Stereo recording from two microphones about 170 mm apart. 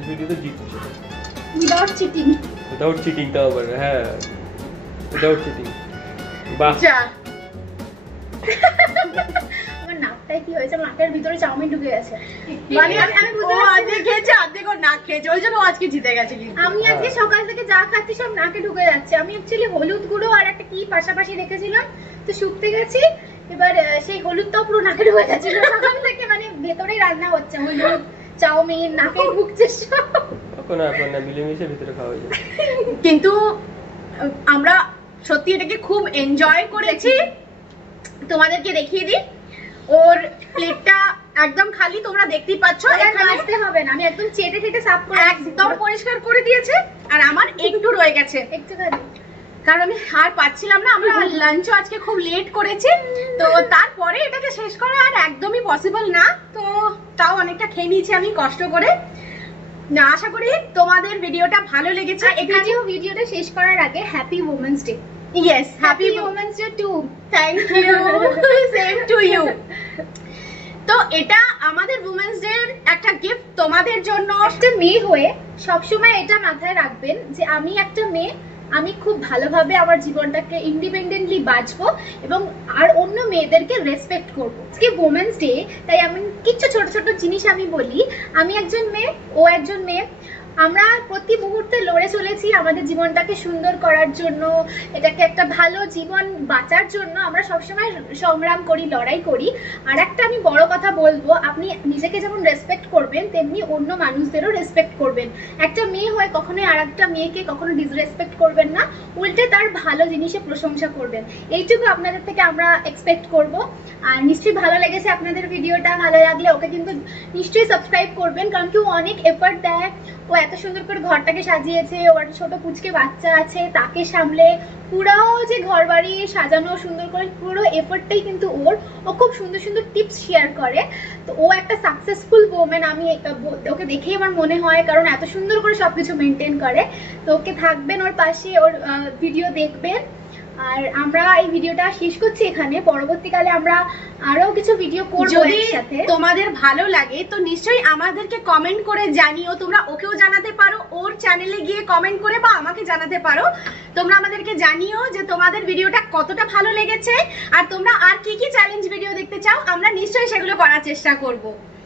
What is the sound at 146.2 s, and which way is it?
A woman's voice, 5° left (ahead or behind).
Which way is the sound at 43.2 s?
10° right (ahead or behind).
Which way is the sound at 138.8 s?
10° right (ahead or behind).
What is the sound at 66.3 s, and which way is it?
A woman's voice, 5° right (ahead or behind).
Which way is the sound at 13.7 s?
5° left (ahead or behind).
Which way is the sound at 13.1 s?
10° right (ahead or behind).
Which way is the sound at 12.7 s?
10° left (ahead or behind).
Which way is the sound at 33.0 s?
10° left (ahead or behind).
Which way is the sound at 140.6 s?
10° right (ahead or behind).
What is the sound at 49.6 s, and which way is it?
A woman's voice, 5° left (ahead or behind).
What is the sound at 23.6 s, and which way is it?
A woman's voice, 15° right (ahead or behind).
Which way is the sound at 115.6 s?
10° right (ahead or behind).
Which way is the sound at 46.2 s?
5° left (ahead or behind).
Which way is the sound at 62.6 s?
5° right (ahead or behind).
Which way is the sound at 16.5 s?
10° right (ahead or behind).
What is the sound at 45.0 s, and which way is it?
A woman's voice, 5° left (ahead or behind).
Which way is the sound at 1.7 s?
15° right (ahead or behind).